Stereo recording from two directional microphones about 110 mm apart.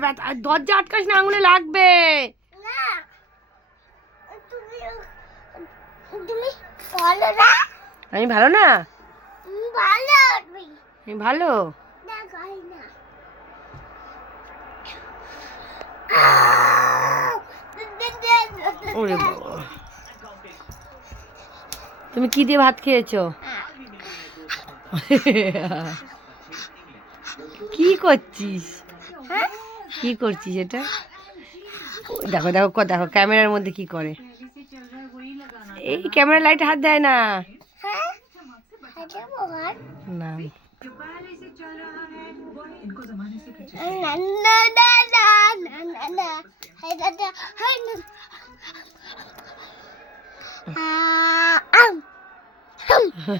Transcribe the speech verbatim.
দরজা আটকাস না, আঙুলে লাগবে। না তুমি তুমি ভালো না, আমি ভালো না, ভালো তুমি ভালো না, গাই না। ওরে বাবা, তুমি কি দিয়ে ভাত খেয়েছো? কি করছিস, কি করছিস এটা? দেখো দেখো দেখো ক্যামেরার মধ্যে কি করে। এই ক্যামেরা লাইট হাত দেয় না, না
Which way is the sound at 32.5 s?
10° right (ahead or behind).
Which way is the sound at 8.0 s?
25° right (ahead or behind).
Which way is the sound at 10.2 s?
35° left (ahead or behind).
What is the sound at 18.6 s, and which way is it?
Children playing, 20° left (ahead or behind).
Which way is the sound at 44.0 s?
25° left (ahead or behind).